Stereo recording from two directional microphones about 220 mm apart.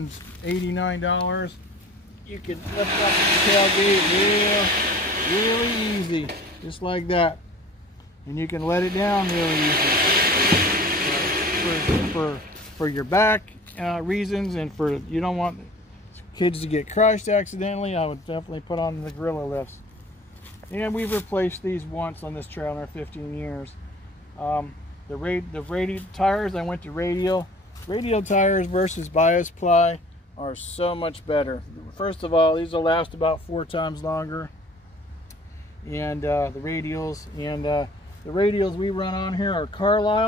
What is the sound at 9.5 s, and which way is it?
Vehicle, 45° right (ahead or behind).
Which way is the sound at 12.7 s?
15° left (ahead or behind).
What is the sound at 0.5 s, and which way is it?
Speech, 60° left (ahead or behind).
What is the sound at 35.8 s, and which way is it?
Speech, 15° left (ahead or behind).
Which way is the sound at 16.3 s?
25° left (ahead or behind).